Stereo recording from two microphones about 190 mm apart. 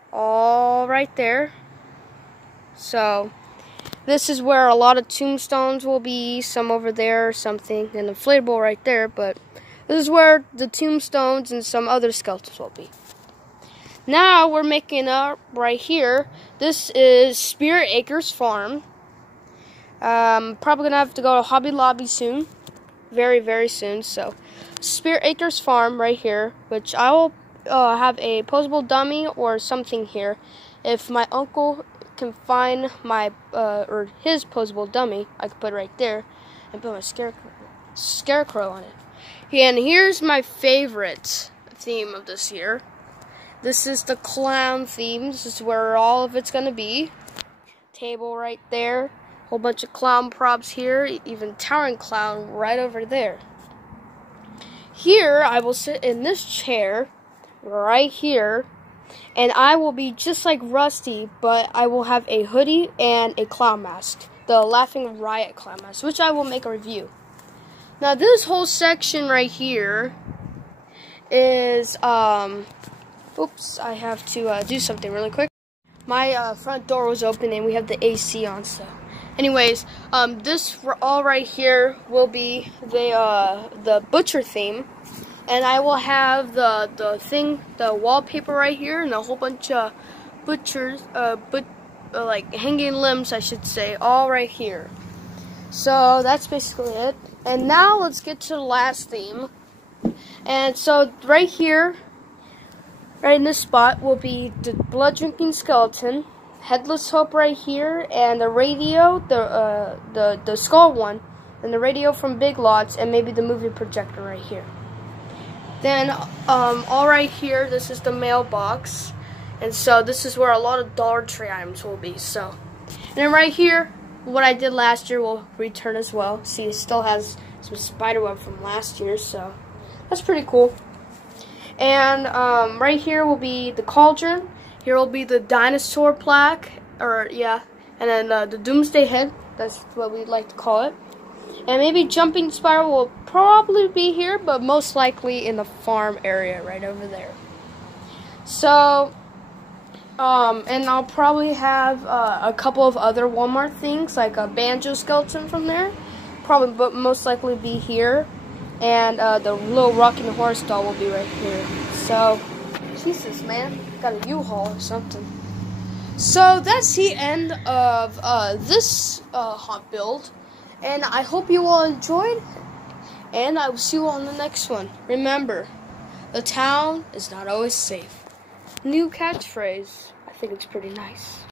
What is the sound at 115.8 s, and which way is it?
A woman's voice, centre (ahead or behind).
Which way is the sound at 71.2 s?
15° right (ahead or behind).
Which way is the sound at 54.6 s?
5° right (ahead or behind).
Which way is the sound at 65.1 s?
Centre (ahead or behind).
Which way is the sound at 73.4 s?
15° right (ahead or behind).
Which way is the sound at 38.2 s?
Centre (ahead or behind).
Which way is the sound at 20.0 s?
Centre (ahead or behind).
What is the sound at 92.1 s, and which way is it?
A woman's voice, 5° right (ahead or behind).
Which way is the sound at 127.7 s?
5° left (ahead or behind).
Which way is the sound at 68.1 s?
10° right (ahead or behind).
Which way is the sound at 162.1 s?
10° left (ahead or behind).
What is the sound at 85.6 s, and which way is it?
A woman's voice, 10° left (ahead or behind).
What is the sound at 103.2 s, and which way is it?
Speech, 10° left (ahead or behind).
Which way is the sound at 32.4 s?
5° right (ahead or behind).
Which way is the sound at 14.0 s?
Centre (ahead or behind).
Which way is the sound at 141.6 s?
5° left (ahead or behind).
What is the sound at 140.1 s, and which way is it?
Speech, 20° left (ahead or behind).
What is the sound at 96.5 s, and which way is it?
A woman's voice, 10° right (ahead or behind).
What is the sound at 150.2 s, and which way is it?
A woman's voice, 5° left (ahead or behind).